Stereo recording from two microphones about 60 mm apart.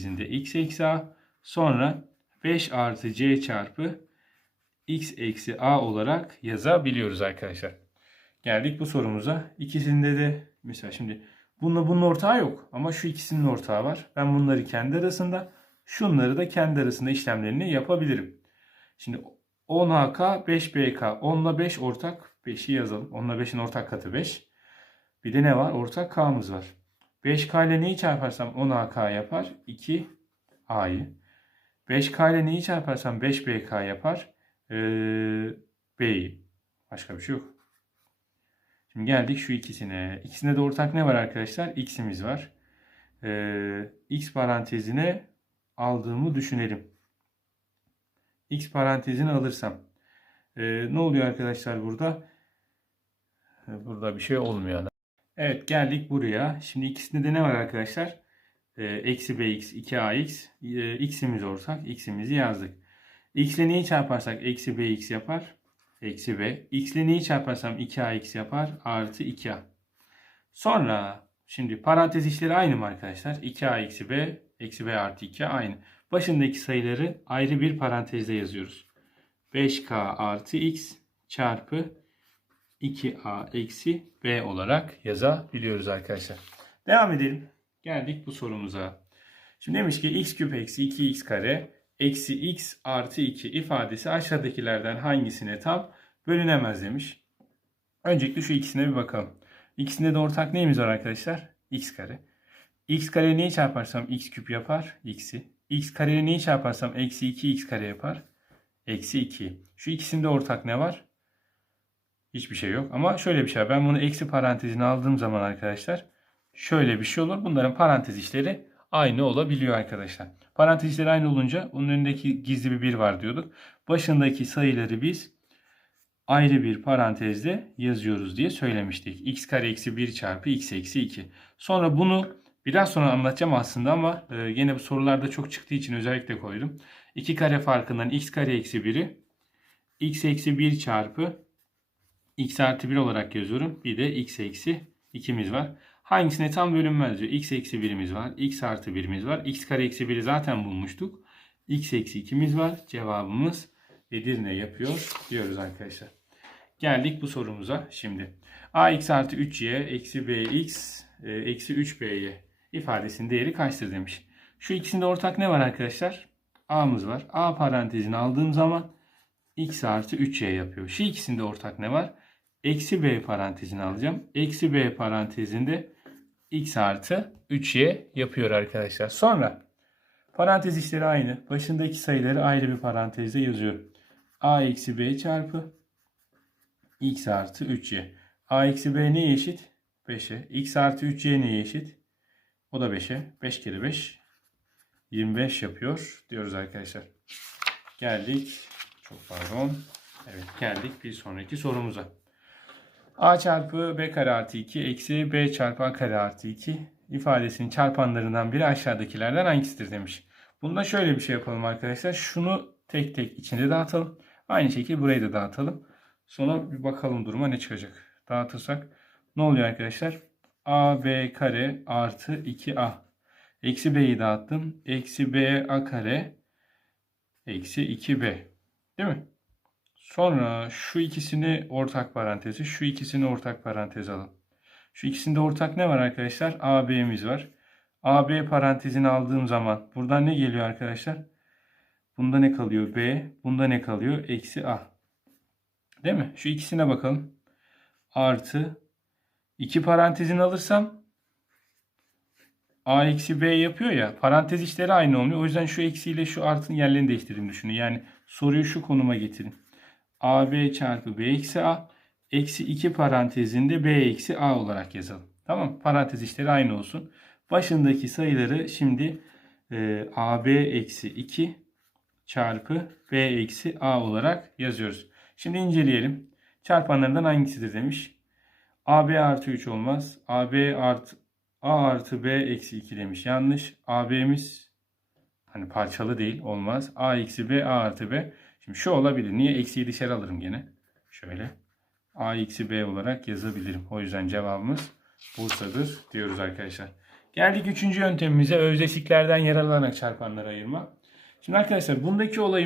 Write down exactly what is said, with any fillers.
de x eksi a. Sonra beş artı c çarpı x eksi a olarak yazabiliyoruz arkadaşlar. Geldik bu sorumuza. İkisinde de mesela şimdi bununla bunun ortağı yok. Ama şu ikisinin ortağı var. Ben bunları kendi arasında, şunları da kendi arasında işlemlerini yapabilirim. Şimdi on a k, beş b k. on ile beş ortak. beşi yazalım. on ile beşin ortak katı beş. Bir de ne var? Ortak k'mız var. beş k ile neyi çarparsam on a k yapar? iki a'yı. beş k ile neyi çarparsam beş b k yapar? Ee, b'yi. Başka bir şey yok. Şimdi geldik şu ikisine. İkisinde de ortak ne var arkadaşlar? X'imiz var. Ee, X parantezine aldığımı düşünelim. X parantezini alırsam. Ee, ne oluyor arkadaşlar burada? Burada bir şey olmuyor. Evet, geldik buraya. Şimdi ikisinde de ne var arkadaşlar? Ee, eksi bx, iki a x. Ee, x'imiz ortak. X'imizi yazdık. X ile neyi çarparsak eksi bx yapar? Eksi b. X ile neyi çarparsam iki a x yapar? Artı iki a. Sonra şimdi parantez içleri aynı mı arkadaşlar? iki a eksi b, eksi b artı iki a aynı. Başındaki sayıları ayrı bir parantezde yazıyoruz. beş k artı x çarpı iki a eksi b olarak yazabiliyoruz arkadaşlar. Devam edelim. Geldik bu sorumuza. Şimdi demiş ki x küp eksi iki x kare eksi x artı iki ifadesi aşağıdakilerden hangisine tam bölünemez demiş. Öncelikle şu ikisine bir bakalım. İkisinde de ortak neyimiz var arkadaşlar? X kare. X kare neyi çarparsam x küp yapar? X'i. X kare neyi çarparsam eksi iki x kare yapar? Eksi iki. Şu ikisinde ortak ne var? Hiçbir şey yok. Ama şöyle bir şey var. Ben bunu eksi parantezine aldığım zaman arkadaşlar şöyle bir şey olur. Bunların parantez içleri aynı olabiliyor arkadaşlar. Parantez içleri aynı olunca onun önündeki gizli bir bir var diyorduk. Başındaki sayıları biz ayrı bir parantezde yazıyoruz diye söylemiştik. X kare eksi bir çarpı x eksi iki. Sonra bunu biraz sonra anlatacağım aslında ama e, yine bu sorularda çok çıktığı için özellikle koydum. iki kare farkından x kare eksi biri x eksi bir çarpı x artı bir olarak yazıyorum. Bir de x eksi ikimiz var. Hangisine tam bölünmez diyor. X eksi birimiz var. X artı birimiz var. X kare eksi biri zaten bulmuştuk. X eksi ikimiz var. Cevabımız Edirne yapıyor diyoruz arkadaşlar. Geldik bu sorumuza şimdi. Ax artı üç y eksi bx e, eksi üç by ifadesinin değeri kaçtır demiş. Şu ikisinde ortak ne var arkadaşlar? A'mız var. A parantezini aldığım zaman x artı üç y yapıyor. Şu ikisinde ortak ne var? Eksi b parantezini alacağım. Eksi b parantezinde x artı üç y yapıyor arkadaşlar. Sonra parantez içleri aynı. Başındaki sayıları ayrı bir parantezde yazıyorum. A eksi b çarpı x artı üç y. A eksi b neye eşit? beşe. X artı üç y neye eşit? O da beşe. beş kere beş. yirmi beş yapıyor diyoruz arkadaşlar. Geldik. Çok pardon. Evet, geldik bir sonraki sorumuza. A çarpı b kare artı iki eksi b çarpı a kare artı iki ifadesinin çarpanlarından biri aşağıdakilerden hangisidir demiş. Bunda şöyle bir şey yapalım arkadaşlar. Şunu tek tek içinde dağıtalım. Aynı şekilde burayı da dağıtalım. Sonra bir bakalım duruma ne çıkacak. Dağıtırsak ne oluyor arkadaşlar? A b kare artı iki a. Eksi b'yi dağıttım. Eksi b a kare eksi iki b. Değil mi? Sonra şu ikisini ortak parantezi, şu ikisini ortak parantez alalım. Şu ikisinde ortak ne var arkadaşlar? A b'miz var. A b parantezini aldığım zaman buradan ne geliyor arkadaşlar? Bunda ne kalıyor? B. Bunda ne kalıyor? Eksi a. Değil mi? Şu ikisine bakalım. Artı iki parantezini alırsam a eksi b yapıyor ya. Parantez içleri aynı olmuyor. O yüzden şu eksiyle şu artının yerlerini değiştirdiğimi düşünün. Yani soruyu şu konuma getirin. A b çarpı b eksi a eksi iki parantezinde b eksi a olarak yazalım. Tamam. Parantez içleri aynı olsun. Başındaki sayıları şimdi e, a b eksi iki çarpı b eksi a olarak yazıyoruz. Şimdi inceleyelim. Çarpanlarından hangisidir demiş. A b artı üç olmaz. A b artı a artı b eksi iki demiş. Yanlış. A b'miz hani parçalı değil, olmaz. A eksi b, a artı b. Şimdi şu olabilir. Niye? Eksiyi dışarı alırım gene. Şöyle. A eksi b olarak yazabilirim. O yüzden cevabımız Bursa'dır diyoruz arkadaşlar. Geldik üçüncü yöntemimize. Özdeşliklerden yararlanarak çarpanları ayırma. Şimdi arkadaşlar bundaki olayı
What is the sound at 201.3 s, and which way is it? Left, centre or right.
Speech, centre.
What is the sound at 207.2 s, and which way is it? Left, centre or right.
Speech, right.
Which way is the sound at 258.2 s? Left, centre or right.
Right.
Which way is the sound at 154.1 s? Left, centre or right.
Right.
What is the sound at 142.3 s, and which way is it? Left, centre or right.
Speech, centre.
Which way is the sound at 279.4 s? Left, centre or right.
Right.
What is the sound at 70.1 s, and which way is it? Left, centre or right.
Speech, right.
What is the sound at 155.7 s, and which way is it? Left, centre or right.
Speech, right.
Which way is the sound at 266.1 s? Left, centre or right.
Right.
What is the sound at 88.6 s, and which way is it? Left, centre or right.
Speech, centre.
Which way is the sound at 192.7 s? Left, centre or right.
Right.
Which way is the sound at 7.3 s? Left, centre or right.
Right.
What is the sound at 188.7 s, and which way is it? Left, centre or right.
Speech, right.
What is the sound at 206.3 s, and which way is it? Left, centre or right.
Speech, right.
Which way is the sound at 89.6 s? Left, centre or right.
Right.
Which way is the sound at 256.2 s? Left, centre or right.
Centre.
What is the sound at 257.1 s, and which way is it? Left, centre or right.
Speech, right.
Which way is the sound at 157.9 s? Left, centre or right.
Right.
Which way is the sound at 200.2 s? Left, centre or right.
Centre.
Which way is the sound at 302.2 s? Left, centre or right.
Right.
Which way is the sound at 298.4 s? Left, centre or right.
Right.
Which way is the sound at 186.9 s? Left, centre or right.
Right.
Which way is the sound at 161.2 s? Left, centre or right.
Right.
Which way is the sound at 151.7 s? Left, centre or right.
Right.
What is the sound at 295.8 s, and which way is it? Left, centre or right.
Speech, right.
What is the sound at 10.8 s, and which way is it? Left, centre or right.
Speech, right.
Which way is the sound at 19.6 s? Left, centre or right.
Right.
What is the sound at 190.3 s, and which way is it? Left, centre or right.
Speech, right.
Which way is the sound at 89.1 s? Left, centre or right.
Right.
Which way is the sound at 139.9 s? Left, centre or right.
Centre.